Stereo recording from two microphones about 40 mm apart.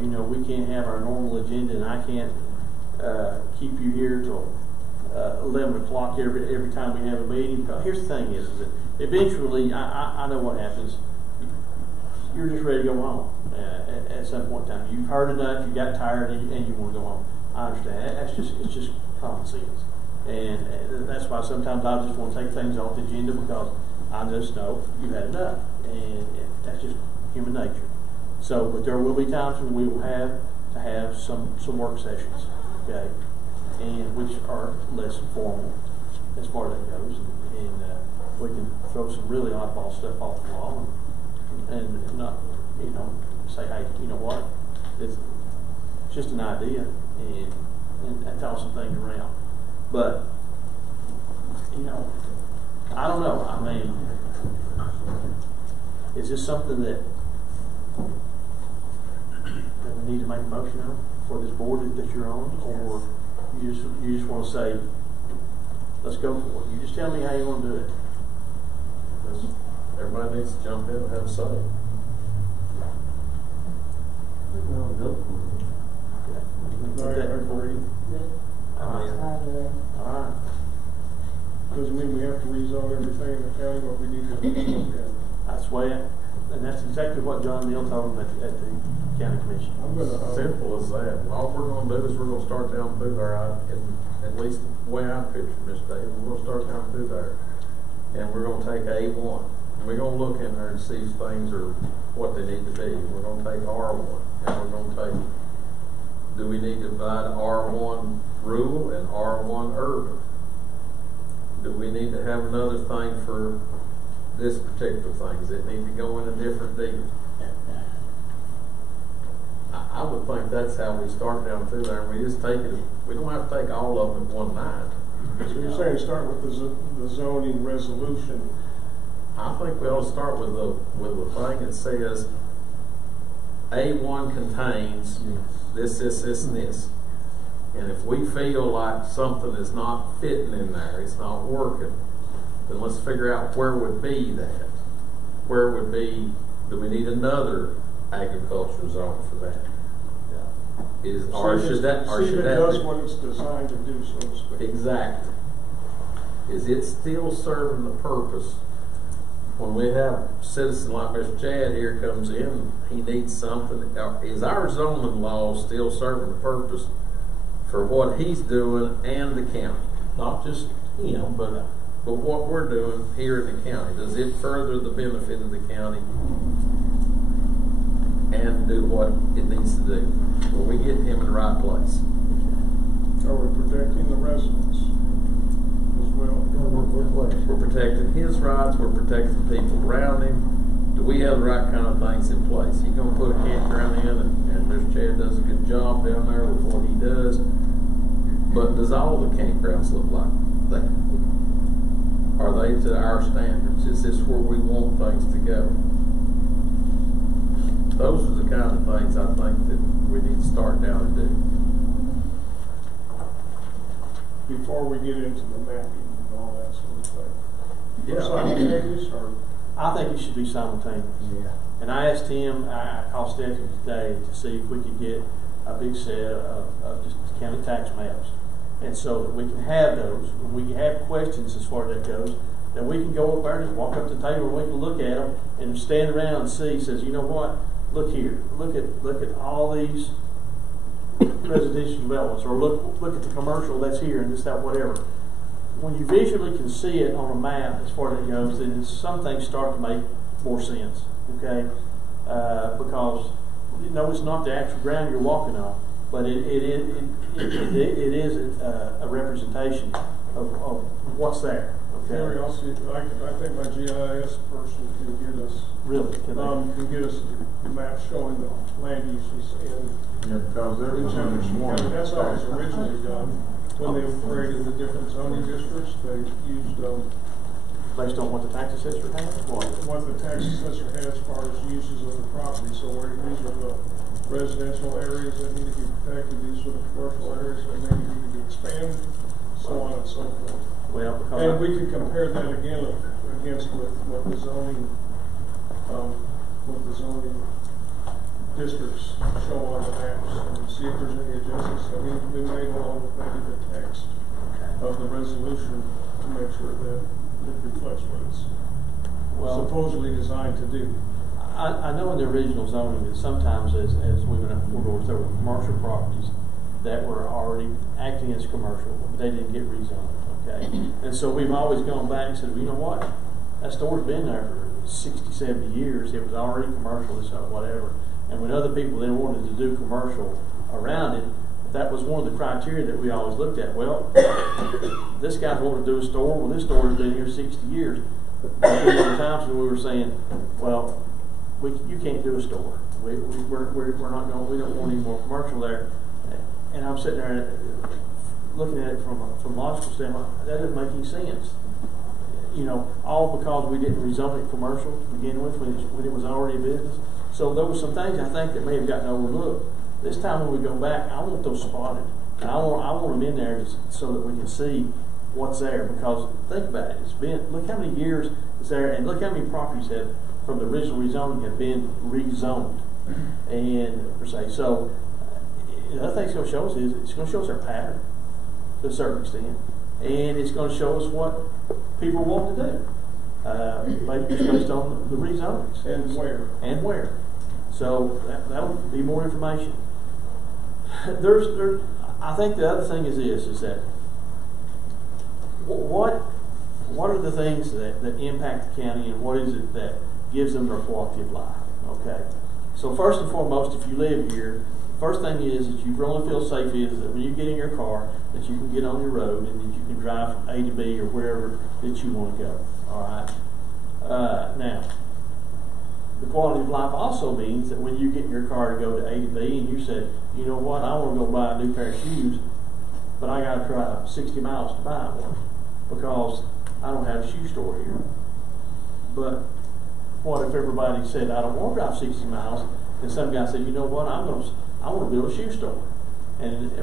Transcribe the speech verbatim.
you know, we can't have our normal agenda, and I can't uh, keep you here till uh, eleven o'clock every every time we have a meeting. Here's the thing: is, is that eventually, I, I, I know what happens. You're just ready to go home uh, at, at some point in time. You've heard enough. You got tired, and you, and you want to go home. I understand. That's just it's just common sense, and, and that's why sometimes I just want to take things off the agenda, because I just know you've had enough, and, and that's just human nature. So, but there will be times when we will have to have some some work sessions, okay, and which are less formal as far as that goes, and, and uh, we can throw some really oddball stuff off the wall, and, and not, you know, say, hey, you know what, it's just an idea, and, and, and toss some things around. But you know, I don't know. I mean, is this something that that we need to make a motion on for this board that, that you're on, or you just you just want to say, let's go for it? You just tell me how you want to do it. Everybody needs to jump in and have a say. Okay. Agree. Yeah. All right. All right. Doesn't mean we have to resolve everything in the county, but we need to look at it. That's the way, and that's exactly what John Neal told him at, at the county commission. I'm gonna, uh, simple as that. All we're going to do is we're going to start down through there. I, and at least the way I picture this day, we're going to start down through there, and we're going to take A one. We're going to look in there and see if things are what they need to be. We're going to take R one, and we're going to take, do we need to divide R one rural and R one urban? Do we need to have another thing for this particular thing? Does it need to go in a different deal? I, I would think that's how we start down through there, and we just take it. We don't have to take all of them at one night. So you're saying start with the, the zoning resolution? I think we ought to start with the with the thing that says A one contains this, this, this, and this. And if we feel like something is not fitting in there, it's not working, then let's figure out where would be that. Where would be, do we need another agricultural zone for that? Yeah. Is, or so should that, or should that does be, what it's designed to do, so to speak. Exactly. Is it still serving the purpose? When we have a citizen like Mister Chad here comes in, he needs something. Is our zoning law still serving the purpose for what he's doing and the county? Not just him, but but what we're doing here in the county. Does it further the benefit of the county and do what it needs to do? Will we get him in the right place? Are we protecting the residents as well? We're protecting his rights. We're protecting the people around him. Do we have the right kind of things in place? He's going to put a campground in, and, and Mister Chad does a good job down there with what he does. But does all the campgrounds look like that? Are they to our standards? Is this where we want things to go? Those are the kind of things I think that we need to start down and do. Before we get into the mapping and all that sort of thing. Yeah. Simultaneous, or? I think it should be simultaneous. Yeah. And I asked him, I called Stephanie today to see if we could get a big set of, of just county tax maps. And so that we can have those, when we have questions as far as that goes, that we can go up there and just walk up to the table and we can look at them and stand around and see, says, you know what, look here, look at look at all these residential developments, or look look at the commercial that's here and this, that, whatever. When you visually can see it on a map as far as it goes, then some things start to make more sense, okay? Uh, because, you know, it's not the actual ground you're walking on, but it it, it, it, it, it is a, a representation of, of what's there. Okay. Also, I, I think my G I S person can get us really can, um, can get us a map showing the land uses in yeah, because there was one. That's how it was originally done. When they created the different zoning districts, they used um, based on what the tax assessor has? What? What the tax assessor has as far as uses of the property. So where these are the residential areas that need to be protected, these are the commercial areas that maybe need to be expanded, so on and so forth. Well, and we could compare that again against what, what the zoning um, what the zoning districts show on the maps and see if there's any adjustments that need to be made along with maybe the text of the resolution to make sure that it reflects what it's well, supposedly designed to do. I, I know in the original zoning that sometimes as, as we went up corridors there were commercial properties that were already acting as commercial, but they didn't get rezoned. Okay? And so we've always gone back and said, well, you know what? That store's been there for sixty, seventy years. It was already commercial, so whatever. And when other people then wanted to do commercial around it, that was one of the criteria that we always looked at. Well, this guy's wanting to do a store. Well, this store has been here sixty years. There were times when we were saying, well, we, you can't do a store. We, we, we're, we're, we're not going. We don't want any more commercial there. And I'm sitting there looking at it from a, from a logical standpoint. That doesn't make any sense. You know, all because we didn't rezone it commercial to begin with when it, when it was already a business. So there were some things I think that may have gotten overlooked. This time when we go back, I want those spotted. And I want I want them in there just so that we can see what's there. Because think about it, it's been look how many years it's there, and look how many properties have from the original rezoning have been rezoned. And per se, so the other thing it's going to show us is it's going to show us our pattern to a certain extent, and it's going to show us what people want to do. Uh, based on the rezonings and where and where. So that, that'll be more information. There's, there. I think the other thing is this: is that what what are the things that, that impact the county, and what is it that gives them their quality of life? Okay. So first and foremost, if you live here, first thing is that you really feel safe is that when you get in your car, that you can get on your road and that you can drive from A to B or wherever that you want to go. All right. Uh, now, the quality of life also means that when you get in your car to go to A to B and you said, you know what, I want to go buy a new pair of shoes, but I got to drive sixty miles to buy one because I don't have a shoe store here. But what if everybody said, I don't want to drive sixty miles, and some guy said, you know what, I'm going to, I want to build a shoe store. And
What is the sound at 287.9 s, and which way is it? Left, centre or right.
Speech, right.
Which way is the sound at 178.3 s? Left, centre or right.
Centre.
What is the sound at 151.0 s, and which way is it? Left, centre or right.
A man's voice, centre.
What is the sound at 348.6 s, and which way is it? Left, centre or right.
A man's voice, centre.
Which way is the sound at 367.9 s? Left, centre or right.
Centre.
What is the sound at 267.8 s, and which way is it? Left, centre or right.
A man's voice, centre.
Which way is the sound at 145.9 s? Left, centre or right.
Centre.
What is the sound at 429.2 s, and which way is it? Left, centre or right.
Speech, centre.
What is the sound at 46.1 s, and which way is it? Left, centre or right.
A man's voice, centre.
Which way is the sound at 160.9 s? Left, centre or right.
Centre.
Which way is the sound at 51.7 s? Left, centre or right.
Centre.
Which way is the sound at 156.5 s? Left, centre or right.
Centre.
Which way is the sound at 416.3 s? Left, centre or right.
Centre.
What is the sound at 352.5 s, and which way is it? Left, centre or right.
A man's voice, centre.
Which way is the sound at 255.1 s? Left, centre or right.
Right.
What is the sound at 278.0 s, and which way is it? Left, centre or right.
A man's voice, centre.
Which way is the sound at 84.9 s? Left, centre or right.
Centre.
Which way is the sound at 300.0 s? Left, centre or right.
Centre.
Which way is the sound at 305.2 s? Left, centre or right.
Centre.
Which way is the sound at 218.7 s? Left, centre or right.
Centre.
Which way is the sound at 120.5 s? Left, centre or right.
Centre.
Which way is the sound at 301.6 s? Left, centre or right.
Centre.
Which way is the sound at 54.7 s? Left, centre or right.
Centre.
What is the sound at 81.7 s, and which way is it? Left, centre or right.
A man's voice, centre.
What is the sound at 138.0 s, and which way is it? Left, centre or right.
A man's voice, centre.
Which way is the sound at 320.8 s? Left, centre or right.
Centre.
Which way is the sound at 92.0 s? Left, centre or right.
Centre.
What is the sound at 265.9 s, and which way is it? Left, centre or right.
A man's voice, centre.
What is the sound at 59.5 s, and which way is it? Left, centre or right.
A man's voice, centre.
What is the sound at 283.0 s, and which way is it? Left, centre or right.
A man's voice, centre.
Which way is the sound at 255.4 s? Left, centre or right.
Right.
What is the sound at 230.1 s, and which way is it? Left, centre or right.
A man's voice, centre.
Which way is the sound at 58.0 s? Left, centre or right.
Centre.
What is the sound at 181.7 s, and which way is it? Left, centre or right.
Vehicle, centre.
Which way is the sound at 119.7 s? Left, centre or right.
Centre.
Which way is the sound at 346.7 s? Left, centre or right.
Centre.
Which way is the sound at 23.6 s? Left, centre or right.
Centre.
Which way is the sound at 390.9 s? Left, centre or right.
Centre.